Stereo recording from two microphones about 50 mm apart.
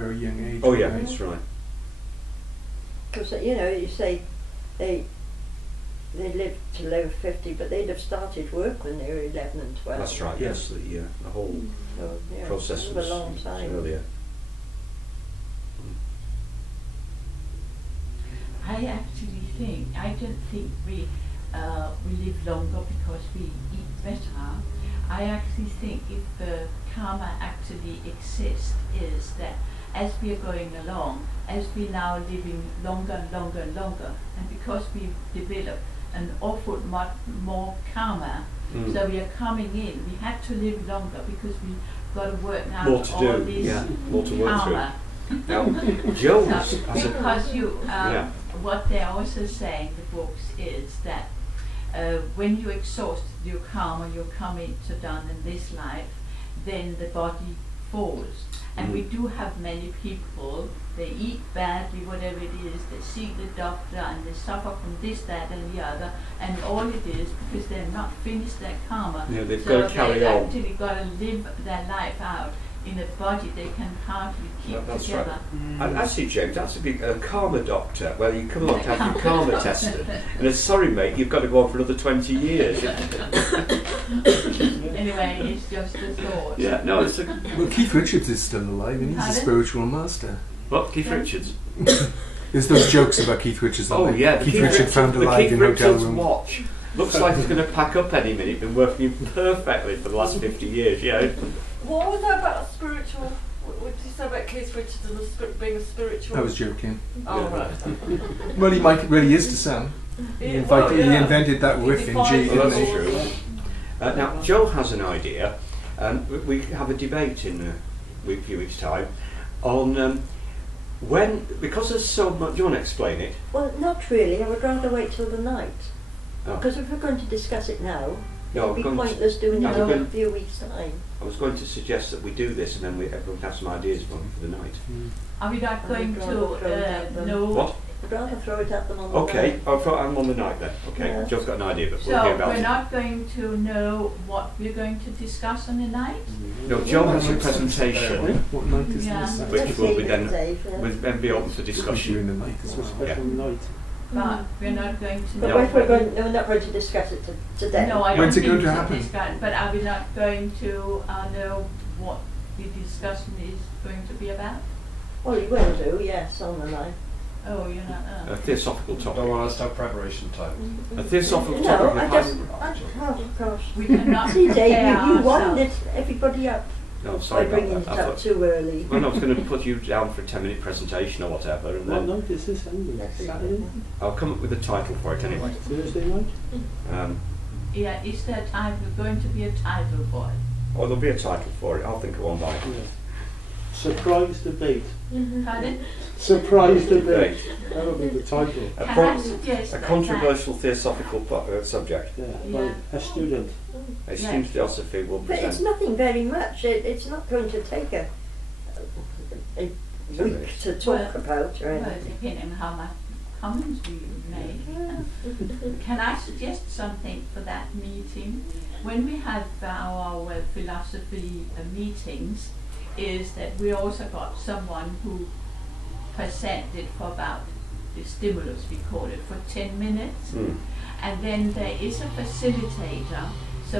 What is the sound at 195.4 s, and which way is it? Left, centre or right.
A woman's voice, centre.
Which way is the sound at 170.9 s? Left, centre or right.
Right.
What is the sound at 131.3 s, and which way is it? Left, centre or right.
Speech, right.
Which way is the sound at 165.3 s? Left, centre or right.
Right.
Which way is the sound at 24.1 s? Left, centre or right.
Centre.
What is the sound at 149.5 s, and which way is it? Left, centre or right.
Speech, right.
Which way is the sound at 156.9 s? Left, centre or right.
Right.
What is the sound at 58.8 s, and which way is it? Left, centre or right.
A woman's voice, centre.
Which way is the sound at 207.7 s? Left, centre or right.
Right.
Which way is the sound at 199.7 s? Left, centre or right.
Right.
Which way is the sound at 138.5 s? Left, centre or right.
Right.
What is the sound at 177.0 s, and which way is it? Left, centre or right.
Speech, right.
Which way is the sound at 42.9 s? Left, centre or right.
Right.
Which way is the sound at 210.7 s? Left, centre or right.
Right.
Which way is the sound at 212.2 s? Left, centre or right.
Centre.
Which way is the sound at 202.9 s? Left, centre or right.
Left.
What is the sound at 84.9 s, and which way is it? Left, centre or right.
A woman's voice, centre.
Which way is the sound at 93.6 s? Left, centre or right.
Left.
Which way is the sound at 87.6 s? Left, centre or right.
Left.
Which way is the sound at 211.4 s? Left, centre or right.
Centre.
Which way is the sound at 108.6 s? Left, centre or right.
Left.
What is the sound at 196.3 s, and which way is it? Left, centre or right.
Speech, left.